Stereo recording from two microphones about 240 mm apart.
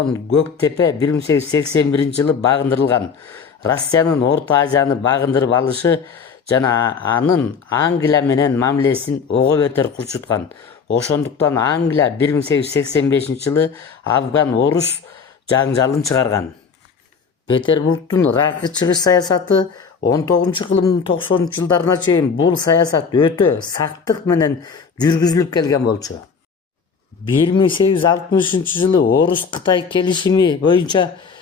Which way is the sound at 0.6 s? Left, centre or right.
Centre.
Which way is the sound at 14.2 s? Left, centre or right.
Left.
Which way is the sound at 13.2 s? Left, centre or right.
Left.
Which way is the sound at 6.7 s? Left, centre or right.
Centre.